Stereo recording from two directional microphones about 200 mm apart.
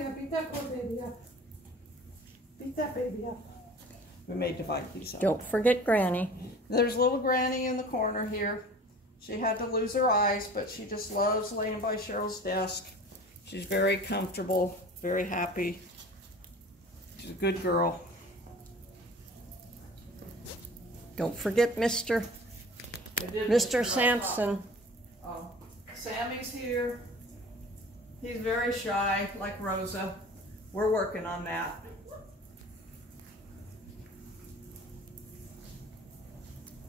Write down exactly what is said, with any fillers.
Beat that poor baby up. Beat that baby up. We may divide these up. Don't forget Granny. There's little Granny in the corner here. She had to lose her eyes, but she just loves laying by Cheryl's desk. She's very comfortable, very happy. She's a good girl. Don't forget Mister Mister Sampson. Oh, Sammy's here. He's very shy, like Rosa. We're working on that.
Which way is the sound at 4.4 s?
55° left (ahead or behind).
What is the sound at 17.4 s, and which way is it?
Speech, 55° left (ahead or behind).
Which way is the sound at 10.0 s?
45° left (ahead or behind).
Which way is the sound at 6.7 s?
50° left (ahead or behind).